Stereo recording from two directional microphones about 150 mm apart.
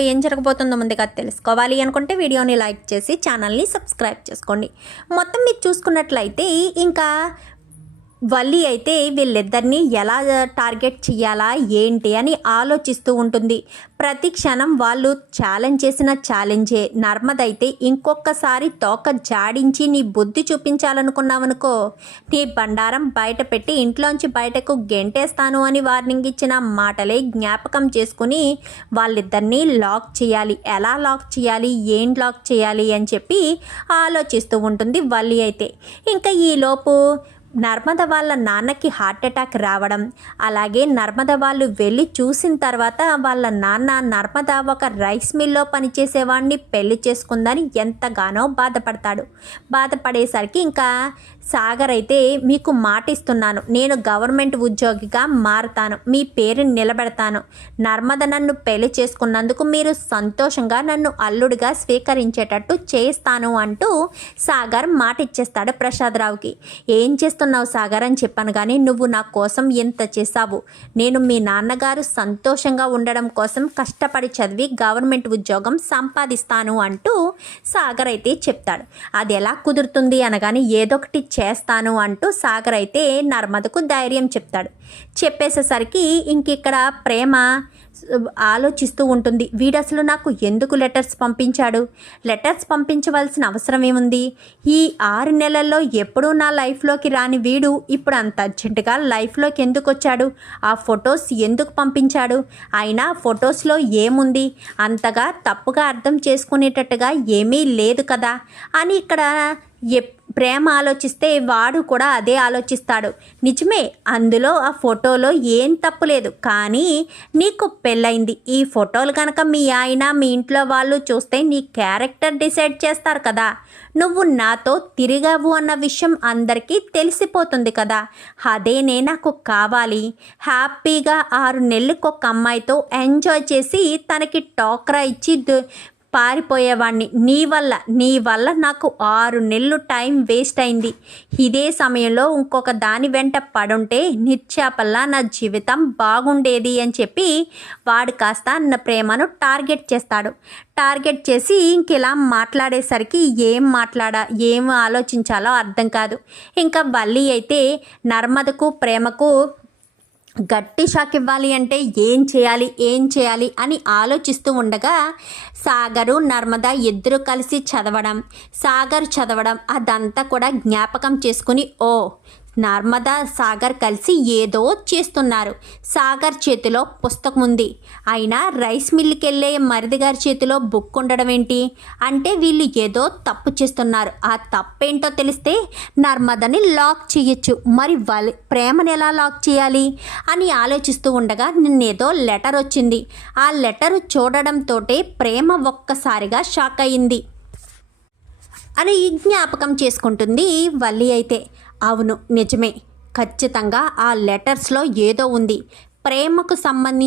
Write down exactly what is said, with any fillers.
ఏం జరగబోతుందో ముందుగా తెలుసుకోవాలి అనుకుంటే వీడియోని లైక్ చేసి ఛానల్ని సబ్స్క్రైబ్ చేసుకోండి. మొత్తం మీకు చూసుకున్నట్లయితే ఇంకా వల్లి అయితే వీళ్ళిద్దరినీ ఎలా టార్గెట్ చేయాలా ఏంటి అని ఆలోచిస్తూ ఉంటుంది. ప్రతి క్షణం వాళ్ళు ఛాలెంజ్ చేసిన ఛాలెంజే. నర్మద అయితే ఇంకొకసారి తోక జాడించి నీ బుద్ధి చూపించాలనుకున్నావనుకో నీ బండారం బయట పెట్టి ఇంట్లోంచి బయటకు గెంటేస్తాను అని వార్నింగ్ ఇచ్చిన మాటలే జ్ఞాపకం చేసుకుని వాళ్ళిద్దరినీ లాక్ చేయాలి. ఎలా లాక్ చేయాలి, ఏం లాక్ చేయాలి అని చెప్పి ఆలోచిస్తూ ఉంటుంది వల్లి అయితే. ఇంకా ఈలోపు నర్మద వాళ్ళ నాన్నకి హార్ట్ అటాక్ రావడం, అలాగే నర్మద వాళ్ళు వెళ్ళి చూసిన తర్వాత వాళ్ళ నాన్న నర్మద ఒక రైస్ మిల్లో పనిచేసేవాడిని పెళ్లి చేసుకుందని ఎంతగానో బాధపడతాడు. బాధపడేసరికి ఇంకా సాగర్ అయితే మీకు మాట ఇస్తున్నాను, నేను గవర్నమెంట్ ఉద్యోగిగా మారుతాను, మీ పేరుని నిలబెడతాను, నర్మద నన్ను పెళ్లి చేసుకున్నందుకు మీరు సంతోషంగా నన్ను అల్లుడిగా స్వీకరించేటట్టు చేస్తాను అంటూ సాగర్ మాట ఇచ్చేస్తాడు ప్రసాదరావుకి. ఏం చేస్తున్నావు సాగర్ అని చెప్పాను కానీ నువ్వు నా కోసం ఎంత చేశావు. నేను మీ నాన్నగారు సంతోషంగా ఉండడం కోసం కష్టపడి చదివి గవర్నమెంట్ ఉద్యోగం సంపాదిస్తాను అంటూ సాగర్ అయితే చెప్తాడు. అది ఎలా కుదురుతుంది అనగానే ఏదొకటి చేస్తాను అంటూ సాగర్ అయితే నర్మదకు ధైర్యం చెప్తాడు. చెప్పేసేసరికి ఇంకిక్కడ ప్రేమ ఆలోచిస్తూ ఉంటుంది. వీడు అసలు నాకు ఎందుకు లెటర్స్ పంపించాడు, లెటర్స్ పంపించవలసిన అవసరం ఏముంది, ఈ ఆరు నెలల్లో ఎప్పుడూ నా లైఫ్లోకి రాని వీడు ఇప్పుడు అంత అర్జెంటుగా లైఫ్లోకి ఎందుకు వచ్చాడు, ఆ ఫొటోస్ ఎందుకు పంపించాడు, అయినా ఫొటోస్లో ఏముంది, అంతగా తప్పుగా అర్థం చేసుకునేటట్టుగా ఏమీ లేదు కదా అని ఇక్కడ ప్రేమ ఆలోచిస్తే వాడు కూడా అదే ఆలోచిస్తాడు. నిజమే, అందులో ఆ ఫోటోలో ఏం తప్పులేదు, కానీ నీకు పెళ్ళైంది, ఈ ఫోటోలు కనుక మీ ఆయన మీ ఇంట్లో వాళ్ళు చూస్తే నీ క్యారెక్టర్ డిసైడ్ చేస్తారు కదా, నువ్వు నాతో తిరిగావు అన్న విషయం అందరికీ తెలిసిపోతుంది కదా, అదేనే నాకు కావాలి. హ్యాపీగా ఆరు నెలలకు ఒక అమ్మాయితో ఎంజాయ్ చేసి తనకి టోకరా ఇచ్చి పారిపోయేవాడిని. నీ వల్ల నీ వల్ల నాకు ఆరు నెలలు టైం వేస్ట్ అయింది. ఇదే సమయంలో ఇంకొక దాని వెంట పడుంటే నిత్యాపల్లా నా జీవితం బాగుండేది అని చెప్పి వాడు కాస్త నా ప్రేమను టార్గెట్ చేస్తాడు. టార్గెట్ చేసి ఇంకెలా మాట్లాడేసరికి ఏం మాట్లాడా ఏం ఆలోచించాలో అర్థం కాదు. ఇంకా వల్లి అయితే నర్మదకు ప్రేమకు గట్టి షాక్ ఇవ్వాలి అంటే ఏం చేయాలి ఏం చేయాలి అని ఆలోచిస్తూ ఉండగా సాగరు నర్మద ఇద్దరు కలిసి చదవడం, సాగర్ చదవడం అదంతా కూడా జ్ఞాపకం చేసుకుని ఓ నర్మద సాగర్ కలిసి ఏదో చేస్తున్నారు. సాగర్ చేతిలో పుస్తకం ఉంది, అయినా రైస్ మిల్లుకి వెళ్ళే మరిది గారి చేతిలో బుక్ ఉండడం ఏంటి అంటే వీళ్ళు ఏదో తప్పు చేస్తున్నారు. ఆ తప్పేంటో తెలిస్తే నర్మదని లాక్ చేయొచ్చు, మరి వలి ప్రేమను ఎలా లాక్ చేయాలి అని ఆలోచిస్తూ ఉండగా నిన్నేదో లెటర్ వచ్చింది. ఆ లెటర్ చూడడంతో ప్రేమ ఒక్కసారిగా షాక్ అయింది అని జ్ఞాపకం చేసుకుంటుంది వల్లి అయితే. అవును నిజమే, ఖచ్చితంగా ఆ లెటర్స్లో ఏదో ఉంది, ప్రేమకు సంబంధించి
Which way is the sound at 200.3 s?
30° right (ahead or behind).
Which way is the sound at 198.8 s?
35° right (ahead or behind).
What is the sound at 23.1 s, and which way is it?
A woman's voice, 25° right (ahead or behind).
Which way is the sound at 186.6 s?
55° right (ahead or behind).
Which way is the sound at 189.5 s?
40° right (ahead or behind).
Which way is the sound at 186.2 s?
40° right (ahead or behind).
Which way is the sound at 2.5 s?
55° right (ahead or behind).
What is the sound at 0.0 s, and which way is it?
A woman's voice, centre (ahead or behind).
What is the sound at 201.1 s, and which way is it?
A woman's voice, 35° right (ahead or behind).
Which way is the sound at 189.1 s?
50° right (ahead or behind).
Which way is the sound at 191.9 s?
30° right (ahead or behind).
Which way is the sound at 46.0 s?
25° right (ahead or behind).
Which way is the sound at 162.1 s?
15° right (ahead or behind).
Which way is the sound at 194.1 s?
35° right (ahead or behind).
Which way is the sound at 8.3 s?
20° right (ahead or behind).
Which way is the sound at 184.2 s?
25° right (ahead or behind).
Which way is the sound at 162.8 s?
30° right (ahead or behind).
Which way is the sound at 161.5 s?
55° right (ahead or behind).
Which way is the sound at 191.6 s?
20° right (ahead or behind).